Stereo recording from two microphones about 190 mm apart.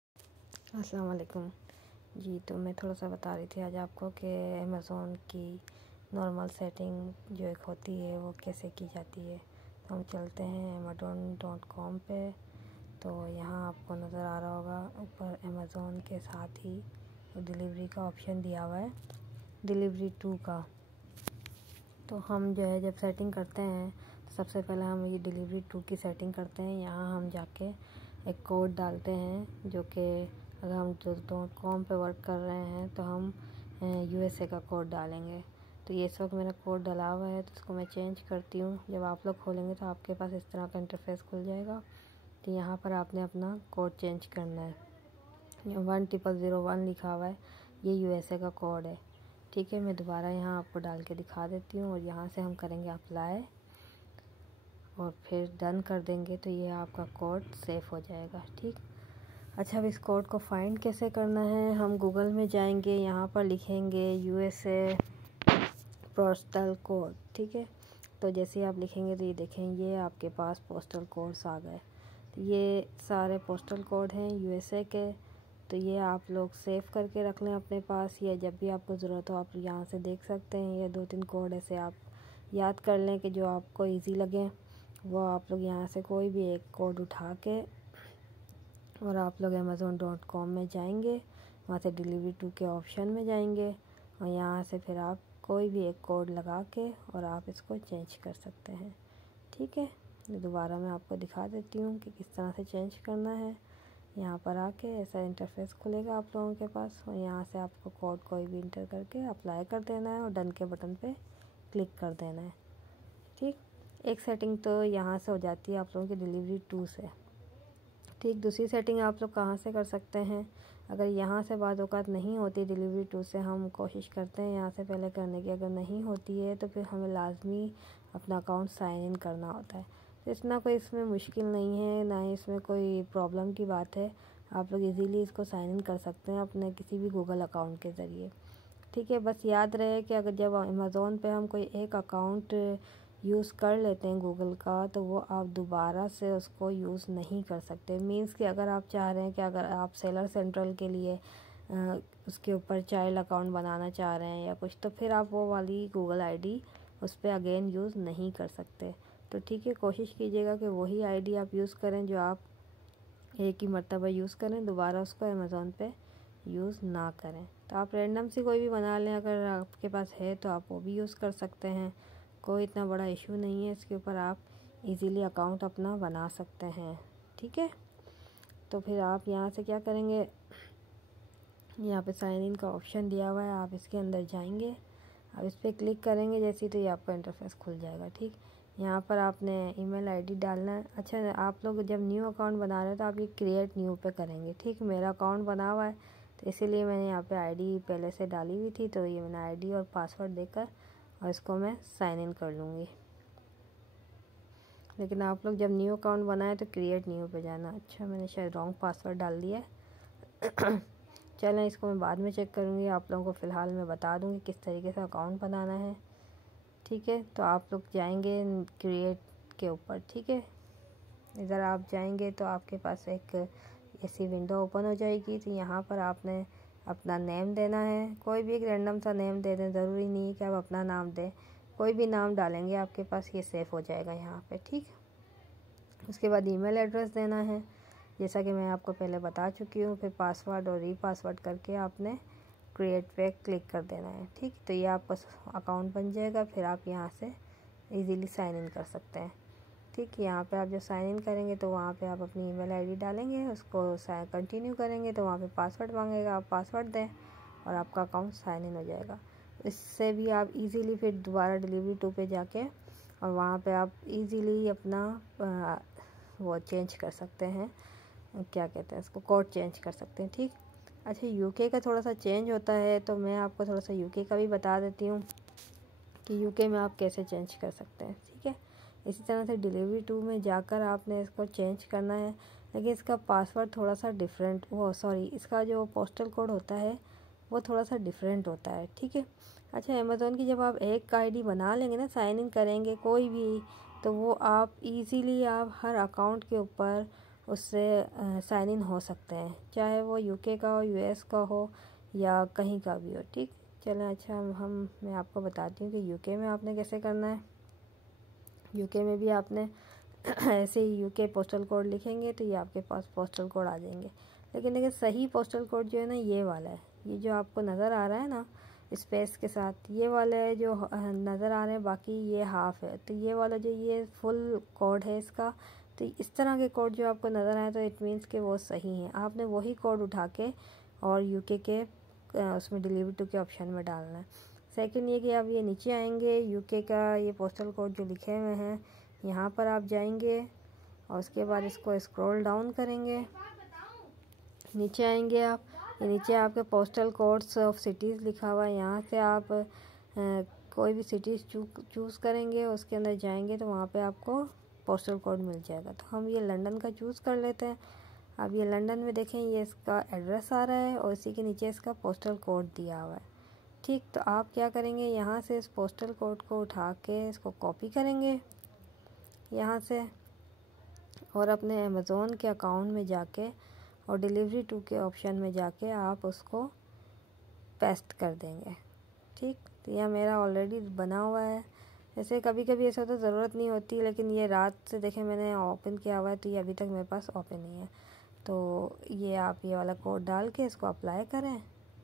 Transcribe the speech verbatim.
अस्सलाम वालेकुम जी। तो मैं थोड़ा सा बता रही थी आज आपको कि अमेज़ॉन की नॉर्मल सेटिंग जो एक होती है वो कैसे की जाती है। तो हम चलते हैं अमेज़ॉन डॉट कॉम पे। तो यहाँ आपको नज़र आ रहा होगा ऊपर अमेज़ॉन के साथ ही डिलीवरी का ऑप्शन दिया हुआ है, डिलीवरी टू का। तो हम जो है जब सेटिंग करते हैं तो सबसे पहले हम ये डिलीवरी टू की सेटिंग करते हैं। यहाँ हम जाके एक कोड डालते हैं जो कि अगर हम डॉट कॉम पे वर्क कर रहे हैं तो हम यूएसए का कोड डालेंगे। तो ये इस वक्त मेरा कोड डाला हुआ है तो इसको मैं चेंज करती हूँ। जब आप लोग खोलेंगे तो आपके पास इस तरह का इंटरफेस खुल जाएगा। तो यहाँ पर आपने अपना कोड चेंज करना है। वन ट्रिपल ज़ीरो वन लिखा हुआ है, ये यूएसए का कोड है। ठीक है, मैं दोबारा यहाँ आपको डाल के दिखा देती हूँ और यहाँ से हम करेंगे अप्लाई और फिर डन कर देंगे तो ये आपका कोड सेव हो जाएगा। ठीक, अच्छा अब इस कोड को फाइंड कैसे करना है। हम गूगल में जाएंगे, यहाँ पर लिखेंगे यूएसए पोस्टल कोड। ठीक है, तो जैसे ही आप लिखेंगे तो ये देखें ये आपके पास पोस्टल कोड्स आ गए। तो ये सारे पोस्टल कोड हैं यूएसए के। तो ये आप लोग सेव करके रख लें अपने पास, या जब भी आपको ज़रूरत हो आप यहाँ से देख सकते हैं। या दो तीन कोड ऐसे आप याद कर लें कि जो आपको इजी लगे, वो आप लोग यहाँ से कोई भी एक कोड उठा के और आप लोग अमेज़ॉन डॉट कॉम में जाएंगे, वहाँ से डिलीवरी टू के ऑप्शन में जाएंगे और यहाँ से फिर आप कोई भी एक कोड लगा के और आप इसको चेंज कर सकते हैं। ठीक है, दोबारा मैं आपको दिखा देती हूँ कि किस तरह से चेंज करना है। यहाँ पर आके ऐसा इंटरफेस खुलेगा आप लोगों के पास और यहाँ से आपको कोड कोई भी इंटर करके अप्लाई कर देना है और डन के बटन पे क्लिक कर देना है। ठीक, एक सेटिंग तो यहाँ से हो जाती है आप लोगों की डिलीवरी टू से। ठीक, दूसरी सेटिंग आप लोग कहाँ से कर सकते हैं। अगर यहाँ से बाद औक़ात नहीं होती डिलीवरी टू से, हम कोशिश करते हैं यहाँ से पहले करने की, अगर नहीं होती है तो फिर हमें लाजमी अपना अकाउंट साइन इन करना होता है। तो इतना कोई इसमें मुश्किल नहीं है, ना ही इसमें कोई प्रॉब्लम की बात है। आप लोग इजीली इसको साइन इन कर सकते हैं अपने किसी भी गूगल अकाउंट के ज़रिए। ठीक है, बस याद रहे कि अगर जब अमेज़ॉन पे हम कोई एक अकाउंट यूज़ कर लेते हैं गूगल का, तो वो आप दोबारा से उसको यूज़ नहीं कर सकते। मींस कि अगर आप चाह रहे हैं कि अगर आप सेलर सेंट्रल के लिए आ, उसके ऊपर चाइल्ड अकाउंट बनाना चाह रहे हैं या कुछ, तो फिर आप वो वाली गूगल आईडी उस पर अगेन यूज़ नहीं कर सकते। तो ठीक है, कोशिश कीजिएगा कि वही आईडी आप यूज़ करें जो आप एक ही मरतबा यूज़ करें, दोबारा उसको अमेज़ॉन पे यूज़ ना करें। तो आप रैंडम से कोई भी बना लें, अगर आपके पास है तो आप वो भी यूज़ कर सकते हैं। कोई इतना बड़ा इशू नहीं है, इसके ऊपर आप इजीली अकाउंट अपना बना सकते हैं। ठीक है, तो फिर आप यहाँ से क्या करेंगे, यहाँ पे साइन इन का ऑप्शन दिया हुआ है, आप इसके अंदर जाएंगे, आप इस पर क्लिक करेंगे जैसे तो ये आपका इंटरफेस खुल जाएगा। ठीक, यहाँ पर आपने ईमेल आईडी डालना है। अच्छा, आप लोग जब न्यू अकाउंट बना रहे हैं तो आप ये क्रिएट न्यू पे करेंगे। ठीक, मेरा अकाउंट बना हुआ है तो इसीलिए मैंने यहाँ पे आईडी पहले से डाली हुई थी, तो ये मैंने आईडी और पासवर्ड देकर और इसको मैं साइन इन कर लूँगी। लेकिन आप लोग जब न्यू अकाउंट बनाए तो क्रिएट न्यू पे जाना। अच्छा, मैंने शायद रॉन्ग पासवर्ड डाल दिया है। चलें, इसको मैं बाद में चेक करूँगी। आप लोगों को फ़िलहाल मैं बता दूँगी किस तरीके से अकाउंट बनाना है। ठीक है, तो आप लोग जाएंगे क्रिएट के ऊपर। ठीक है, इधर आप जाएंगे तो आपके पास एक ऐसी विंडो ओपन हो जाएगी। तो यहाँ पर आपने अपना नेम देना है, कोई भी एक रैंडम सा नेम दे दें, ज़रूरी नहीं है कि आप अपना नाम दें, कोई भी नाम डालेंगे आपके पास ये सेव हो जाएगा यहाँ पे। ठीक, उसके बाद ईमेल एड्रेस देना है, जैसा कि मैं आपको पहले बता चुकी हूँ। फिर पासवर्ड और री पासवर्ड करके आपने क्रिएट पे क्लिक कर देना है। ठीक, तो ये आपका अकाउंट बन जाएगा। फिर आप यहाँ से इजीली साइन इन कर सकते हैं। ठीक, यहाँ पे आप जब साइन इन करेंगे तो वहाँ पे आप अपनी ईमेल आईडी डालेंगे, उसको कंटिन्यू करेंगे तो वहाँ पे पासवर्ड मांगेगा, आप पासवर्ड दें और आपका अकाउंट साइन इन हो जाएगा। इससे भी आप इजीली फिर दोबारा डिलीवरी टू पे जाके और वहाँ पे आप इजीली अपना आ, वो चेंज कर सकते हैं, क्या कहते हैं इसको, कोड चेंज कर सकते हैं। ठीक, अच्छा, यूके का थोड़ा सा चेंज होता है तो मैं आपको थोड़ा सा यूके का भी बता देती हूँ कि यूके में आप कैसे चेंज कर सकते हैं। ठीक है, इसी तरह से डिलीवरी टू में जाकर आपने इसको चेंज करना है, लेकिन इसका पासवर्ड थोड़ा सा डिफरेंट, वो सॉरी इसका जो पोस्टल कोड होता है वो थोड़ा सा डिफरेंट होता है। ठीक है, अच्छा, अमेज़ॉन की जब आप एक आईडी बना लेंगे ना, साइन इन करेंगे कोई भी, तो वो आप इजीली आप हर अकाउंट के ऊपर उससे साइन इन हो सकते हैं, चाहे वो यूके का हो, यूएस का हो या कहीं का भी हो। ठीक, चलें, अच्छा हम मैं आपको बताती हूँ कि यूके में आपने कैसे करना है। यूके में भी आपने ऐसे ही यूके पोस्टल कोड लिखेंगे तो ये आपके पास पोस्टल कोड आ जाएंगे। लेकिन देखिए सही पोस्टल कोड जो है ना ये वाला है, ये जो आपको नज़र आ रहा है ना स्पेस के साथ, ये वाला है जो नज़र आ रहे हैं, बाकी ये हाफ है। तो ये वाला जो ये फुल कोड है इसका, तो इस तरह के कोड जो आपको नज़र आए तो इट मीन्स के वो सही हैं। आपने वही कोड उठा के और यूके के उसमें डिलीवरी टू के ऑप्शन में डालना है। सेकंड ये कि आप ये नीचे आएंगे, यूके का ये पोस्टल कोड जो लिखे हुए हैं यहाँ पर आप जाएंगे और उसके बाद इसको स्क्रॉल डाउन करेंगे, नीचे आएंगे आप, ये नीचे आपके पोस्टल कोड्स ऑफ सिटीज़ लिखा हुआ है, यहाँ से आप आ, कोई भी सिटीज़ चू चूज़ करेंगे, उसके अंदर जाएंगे तो वहाँ पे आपको पोस्टल कोड मिल जाएगा। तो हम ये लंदन का चूज़ कर लेते हैं। अब ये लंदन में देखें ये इसका एड्रेस आ रहा है और इसी के नीचे इसका पोस्टल कोड दिया हुआ है। ठीक, तो आप क्या करेंगे, यहाँ से इस पोस्टल कोड को उठा के इसको कॉपी करेंगे यहाँ से और अपने अमेज़ॉन के अकाउंट में जाके और डिलीवरी टू के ऑप्शन में जाके आप उसको पेस्ट कर देंगे। ठीक, तो यह मेरा ऑलरेडी बना हुआ है। ऐसे कभी कभी ऐसा तो ज़रूरत नहीं होती, लेकिन ये रात से देखें मैंने ओपन किया हुआ है तो ये अभी तक मेरे पास ओपन नहीं है। तो ये आप ये वाला कोड डाल के इसको अप्लाई करें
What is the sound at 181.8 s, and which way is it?
A woman's voice, 30° right (ahead or behind).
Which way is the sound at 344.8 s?
25° right (ahead or behind).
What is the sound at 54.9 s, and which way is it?
A woman's voice, 25° right (ahead or behind).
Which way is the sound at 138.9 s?
25° right (ahead or behind).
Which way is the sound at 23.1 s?
20° right (ahead or behind).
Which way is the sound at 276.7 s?
25° right (ahead or behind).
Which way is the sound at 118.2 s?
25° right (ahead or behind).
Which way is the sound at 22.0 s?
20° right (ahead or behind).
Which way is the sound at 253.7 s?
20° right (ahead or behind).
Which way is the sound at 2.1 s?
25° right (ahead or behind).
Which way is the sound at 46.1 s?
20° right (ahead or behind).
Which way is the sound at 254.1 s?
15° right (ahead or behind).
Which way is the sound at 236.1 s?
15° right (ahead or behind).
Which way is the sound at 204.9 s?
25° right (ahead or behind).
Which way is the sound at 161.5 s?
25° right (ahead or behind).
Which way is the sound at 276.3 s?
25° right (ahead or behind).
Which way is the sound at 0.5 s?
30° right (ahead or behind).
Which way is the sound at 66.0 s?
25° right (ahead or behind).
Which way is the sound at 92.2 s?
25° right (ahead or behind).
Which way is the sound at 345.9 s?
20° right (ahead or behind).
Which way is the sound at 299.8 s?
25° right (ahead or behind).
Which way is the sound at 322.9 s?
20° right (ahead or behind).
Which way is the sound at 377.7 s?
25° right (ahead or behind).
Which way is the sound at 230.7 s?
15° right (ahead or behind).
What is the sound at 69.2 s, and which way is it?
A woman's voice, 25° right (ahead or behind).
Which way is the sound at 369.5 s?
25° right (ahead or behind).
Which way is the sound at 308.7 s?
20° right (ahead or behind).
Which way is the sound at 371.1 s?
25° right (ahead or behind).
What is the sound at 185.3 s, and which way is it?
A woman's voice, 25° right (ahead or behind).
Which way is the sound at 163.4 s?
25° right (ahead or behind).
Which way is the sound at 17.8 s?
25° right (ahead or behind).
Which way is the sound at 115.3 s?
25° right (ahead or behind).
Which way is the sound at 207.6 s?
20° right (ahead or behind).